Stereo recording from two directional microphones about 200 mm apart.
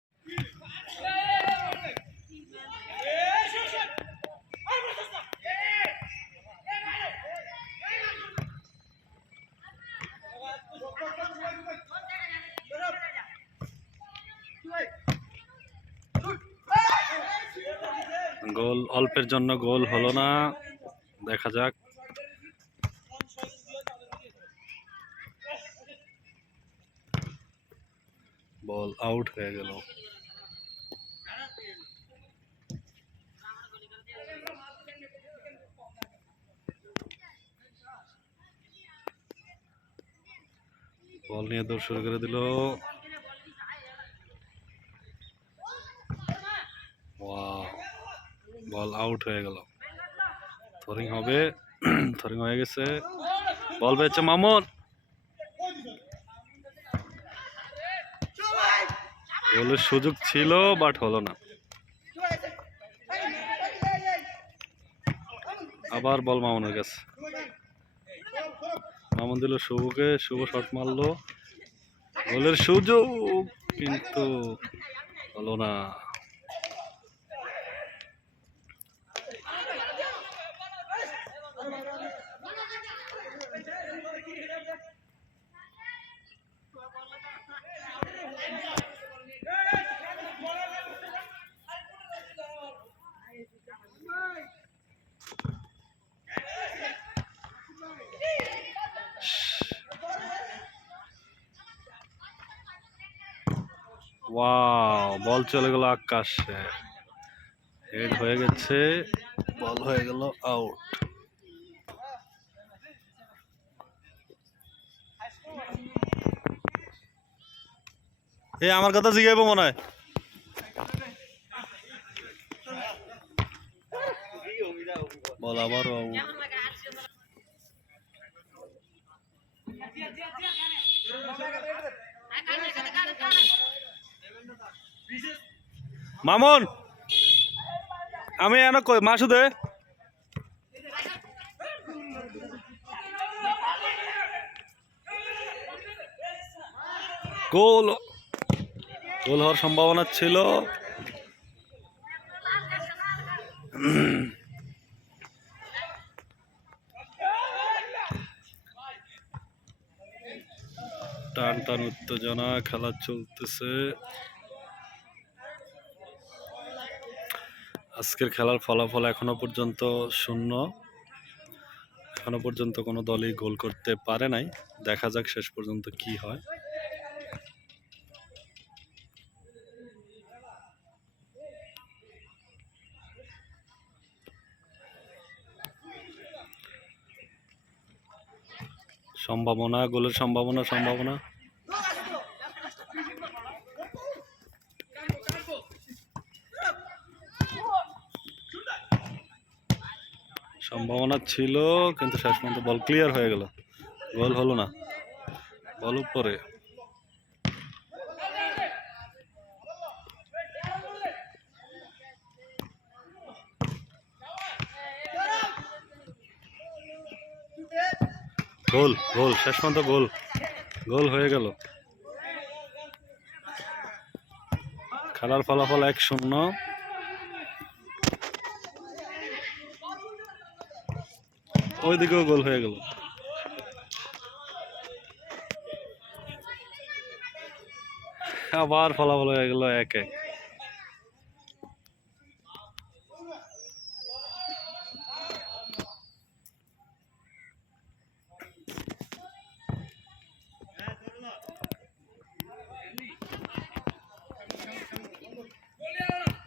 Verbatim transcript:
গোল অল্পের জন্য গোল হলো না, দেখা যাক। বল আউট হয়ে গেল। বল নিয়ে দৌড় শুরু করে দিল। বল আউট হয়ে গেল। থ্রোইং হবে, থ্রোইং হয়ে গেছে। বল পেয়েছে মামুন। গোলের সুযোগ ছিল বাট হলো না। আবার বল মামুনের কাছে। মামুন দিল শুভকে, শুভ শট মারলো। গোলের সুযোগ কিন্তু হলো না। ওয়াও, বল চলে গেল আকাশে, হেড হয়ে গেছে, বল হয়ে গেল আউট। এ আমার কথা জিগাইবো মনে হয়। বল আবার আউট। মামুন আমি এনে কই মাসুদে গোল গোল হওয়ার সম্ভাবনা ছিল। টান টান উত্তেজনা, খেলা চলতেছে। আজকের খেলার ফলাফল এখনো পর্যন্ত শূন্য। এখনো পর্যন্ত কোনো দলই গোল করতে পারে নাই। দেখা যাক শেষ পর্যন্ত কি হয়। সম্ভাবনা, গোলের সম্ভাবনা সম্ভাবনা সম্ভাবনা ছিল, কিন্তু শেষ পর্যন্ত বল ক্লিয়ার হয়ে গেল, গোল হলো না। বল উপরে, গোল গোল শেষ পর্যন্ত গোল গোল হয়ে গেল। খেলার ফলাফল এক শূন্য। ওইদিকেও গোল হয়ে গেল। আবার ফলাফল হয়ে গেল এক এক।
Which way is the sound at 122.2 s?
35° right (ahead or behind).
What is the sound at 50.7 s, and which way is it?
Speech, centre (ahead or behind).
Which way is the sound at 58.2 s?
35° right (ahead or behind).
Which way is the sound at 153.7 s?
Centre (ahead or behind).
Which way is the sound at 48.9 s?
5° right (ahead or behind).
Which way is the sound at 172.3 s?
Centre (ahead or behind).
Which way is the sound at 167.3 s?
Centre (ahead or behind).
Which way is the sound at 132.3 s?
50° right (ahead or behind).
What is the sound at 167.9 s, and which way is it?
Speech, centre (ahead or behind).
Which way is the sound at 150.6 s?
60° right (ahead or behind).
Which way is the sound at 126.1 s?
45° right (ahead or behind).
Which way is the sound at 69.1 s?
Centre (ahead or behind).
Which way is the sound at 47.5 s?
5° right (ahead or behind).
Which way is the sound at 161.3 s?
Centre (ahead or behind).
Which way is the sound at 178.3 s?
50° right (ahead or behind).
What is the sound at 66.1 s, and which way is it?
Speech, 20° left (ahead or behind).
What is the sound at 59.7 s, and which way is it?
Speech, centre (ahead or behind).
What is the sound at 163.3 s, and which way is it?
Speech, centre (ahead or behind).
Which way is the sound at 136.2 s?
5° left (ahead or behind).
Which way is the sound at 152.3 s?
60° right (ahead or behind).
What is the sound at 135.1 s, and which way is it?
Speech, 55° right (ahead or behind).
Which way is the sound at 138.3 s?
5° left (ahead or behind).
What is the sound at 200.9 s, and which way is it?
Speech, 5° right (ahead or behind).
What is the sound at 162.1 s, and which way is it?
Speech, centre (ahead or behind).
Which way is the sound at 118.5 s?
Centre (ahead or behind).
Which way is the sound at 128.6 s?
30° right (ahead or behind).